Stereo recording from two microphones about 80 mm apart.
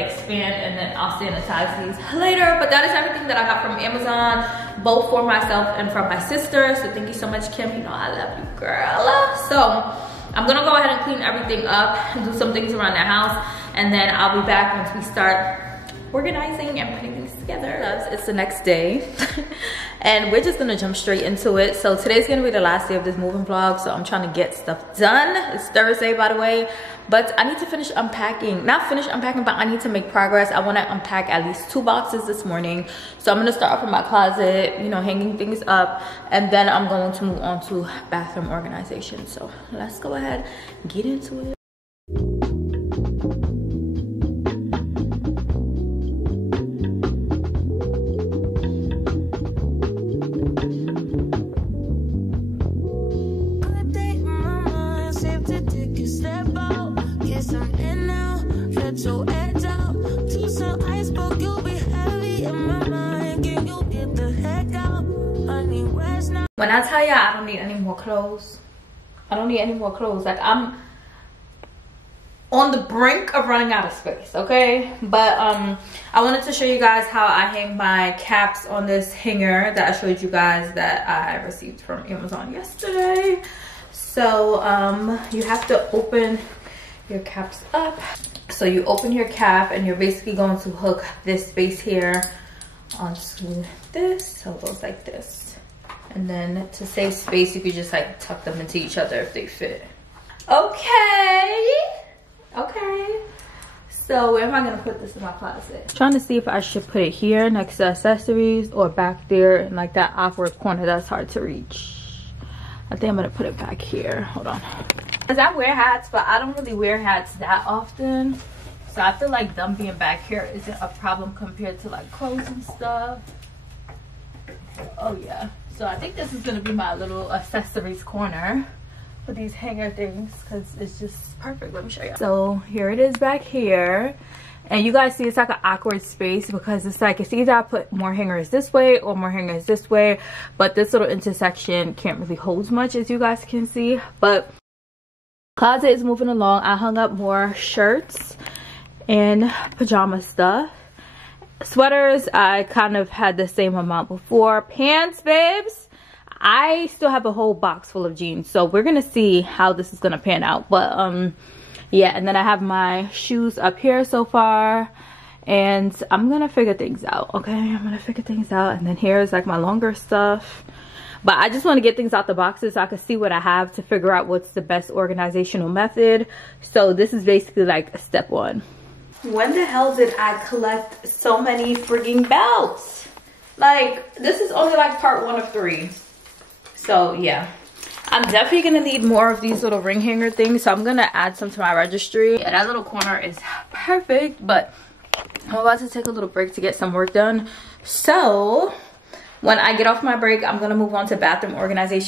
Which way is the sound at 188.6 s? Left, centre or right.
Right.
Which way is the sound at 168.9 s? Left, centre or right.
Centre.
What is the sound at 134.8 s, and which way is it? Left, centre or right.
A woman's voice, right.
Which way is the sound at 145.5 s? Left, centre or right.
Right.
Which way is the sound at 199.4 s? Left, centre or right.
Centre.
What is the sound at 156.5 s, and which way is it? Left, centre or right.
Speech, centre.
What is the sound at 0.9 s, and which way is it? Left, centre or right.
A woman's voice, centre.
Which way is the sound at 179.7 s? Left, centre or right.
Centre.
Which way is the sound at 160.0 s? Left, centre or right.
Centre.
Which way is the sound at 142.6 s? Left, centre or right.
Centre.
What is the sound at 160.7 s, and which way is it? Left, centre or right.
A woman's voice, centre.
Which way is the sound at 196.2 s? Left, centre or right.
Centre.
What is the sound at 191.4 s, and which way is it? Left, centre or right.
Speech, centre.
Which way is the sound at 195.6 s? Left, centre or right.
Centre.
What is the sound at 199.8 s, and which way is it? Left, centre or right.
Speech, centre.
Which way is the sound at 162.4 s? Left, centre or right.
Centre.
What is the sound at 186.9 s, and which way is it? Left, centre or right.
A woman's voice, left.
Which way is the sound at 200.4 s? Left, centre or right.
Centre.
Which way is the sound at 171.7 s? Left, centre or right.
Centre.